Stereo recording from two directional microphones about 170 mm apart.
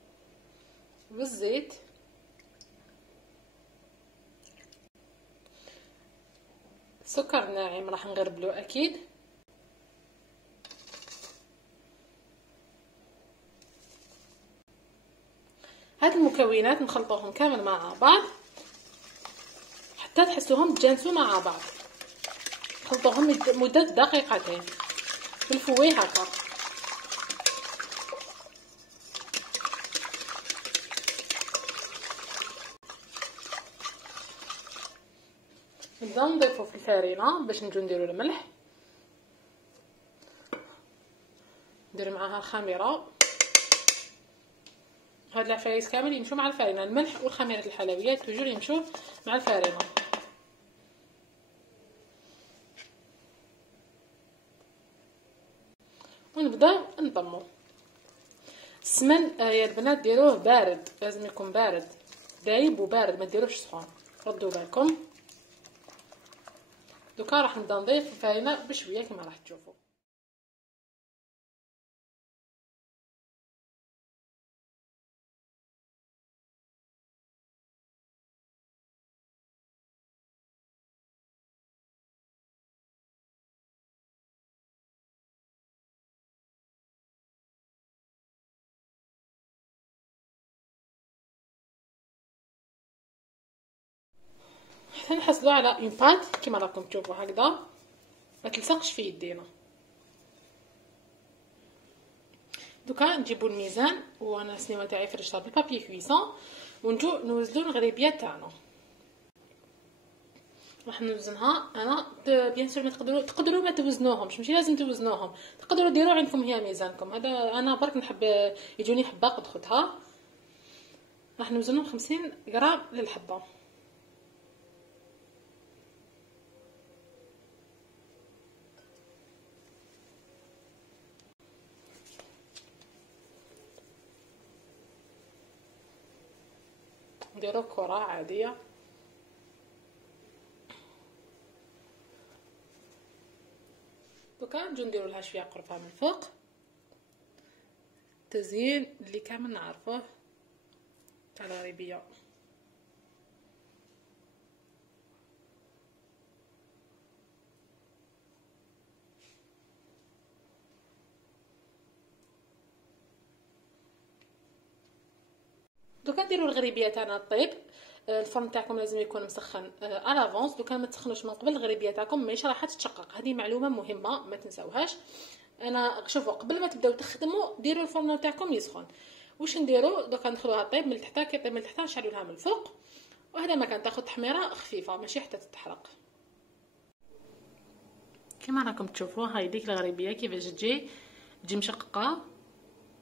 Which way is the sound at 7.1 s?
35° right (ahead or behind).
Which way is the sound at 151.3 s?
45° right (ahead or behind).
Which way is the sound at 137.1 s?
35° right (ahead or behind).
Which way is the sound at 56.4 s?
30° right (ahead or behind).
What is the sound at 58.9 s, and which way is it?
Speech, 30° right (ahead or behind).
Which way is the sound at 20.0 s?
40° right (ahead or behind).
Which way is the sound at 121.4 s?
40° right (ahead or behind).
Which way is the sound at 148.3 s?
50° right (ahead or behind).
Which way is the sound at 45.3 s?
35° right (ahead or behind).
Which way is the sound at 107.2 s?
40° right (ahead or behind).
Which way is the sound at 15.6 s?
35° right (ahead or behind).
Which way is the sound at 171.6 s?
35° right (ahead or behind).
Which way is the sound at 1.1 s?
25° right (ahead or behind).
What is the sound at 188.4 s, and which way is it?
Speech, 5° left (ahead or behind).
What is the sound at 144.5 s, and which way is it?
Speech, 35° right (ahead or behind).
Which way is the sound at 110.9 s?
35° right (ahead or behind).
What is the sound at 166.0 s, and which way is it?
Speech, 40° right (ahead or behind).